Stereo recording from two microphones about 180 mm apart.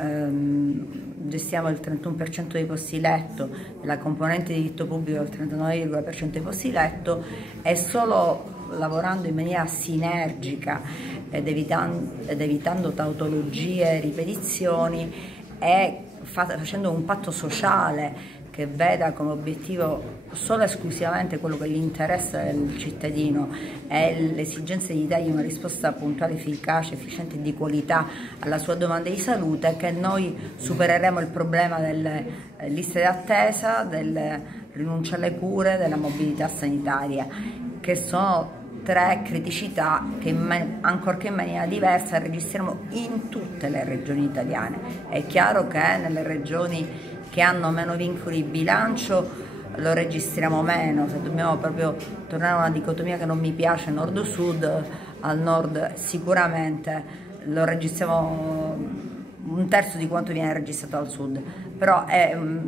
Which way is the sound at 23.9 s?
Centre (ahead or behind).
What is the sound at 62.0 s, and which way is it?
A man's voice, 10° left (ahead or behind).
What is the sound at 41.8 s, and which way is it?
A man's voice, centre (ahead or behind).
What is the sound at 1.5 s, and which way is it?
Speech, 5° right (ahead or behind).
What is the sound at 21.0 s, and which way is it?
A woman's voice, centre (ahead or behind).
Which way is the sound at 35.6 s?
Centre (ahead or behind).